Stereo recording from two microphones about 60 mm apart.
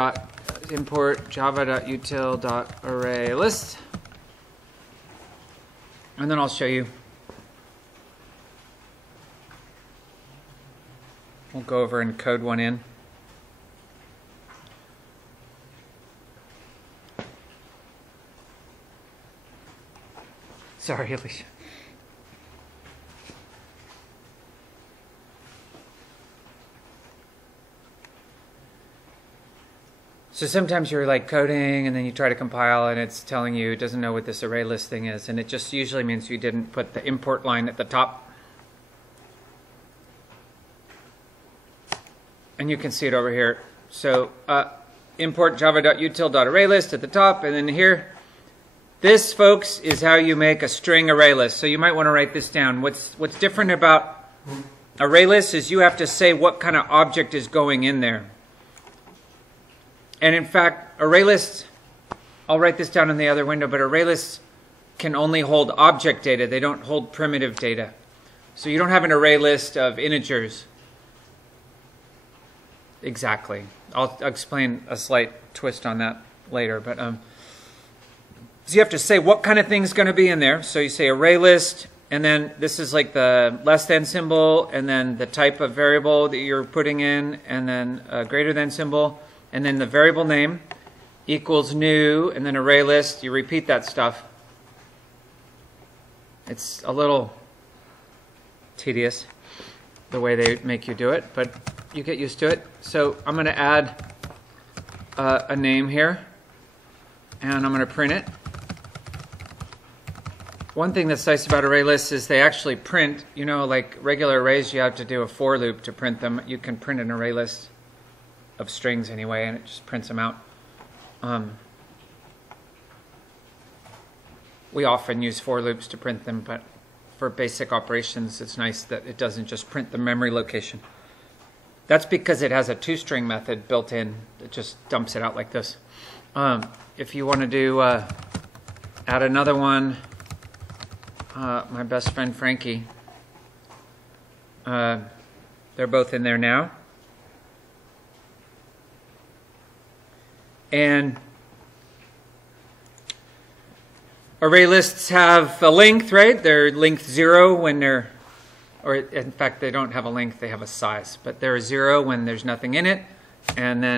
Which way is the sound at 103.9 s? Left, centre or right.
Centre.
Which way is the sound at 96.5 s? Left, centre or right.
Centre.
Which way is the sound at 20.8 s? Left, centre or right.
Centre.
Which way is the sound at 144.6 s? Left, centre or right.
Centre.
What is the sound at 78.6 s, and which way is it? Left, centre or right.
A man's voice, centre.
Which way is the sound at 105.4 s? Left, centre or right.
Centre.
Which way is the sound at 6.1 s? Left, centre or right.
Centre.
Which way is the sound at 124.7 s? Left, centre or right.
Centre.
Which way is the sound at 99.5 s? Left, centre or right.
Centre.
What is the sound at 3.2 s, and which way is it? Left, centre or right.
Speech, centre.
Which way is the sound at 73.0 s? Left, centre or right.
Centre.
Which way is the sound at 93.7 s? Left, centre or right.
Centre.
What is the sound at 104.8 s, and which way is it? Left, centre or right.
Typing, centre.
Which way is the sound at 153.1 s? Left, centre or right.
Centre.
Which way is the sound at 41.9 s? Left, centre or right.
Left.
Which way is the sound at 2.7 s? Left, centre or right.
Centre.